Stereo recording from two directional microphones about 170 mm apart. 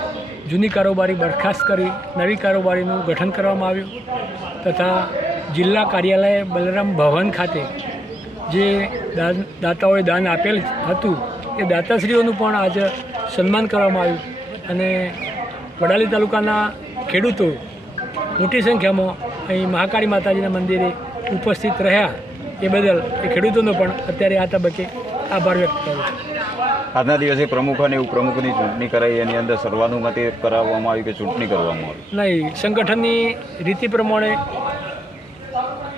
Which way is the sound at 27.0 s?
20° right (ahead or behind).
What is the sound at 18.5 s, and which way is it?
Speech, centre (ahead or behind).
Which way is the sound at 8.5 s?
Centre (ahead or behind).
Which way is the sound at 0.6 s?
Centre (ahead or behind).